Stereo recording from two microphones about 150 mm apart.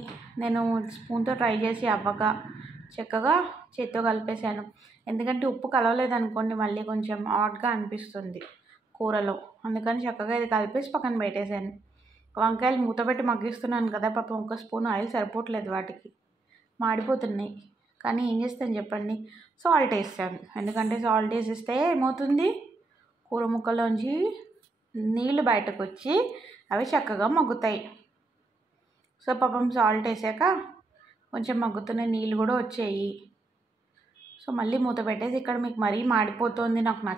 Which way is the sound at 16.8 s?
Centre (ahead or behind).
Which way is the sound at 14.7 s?
20° right (ahead or behind).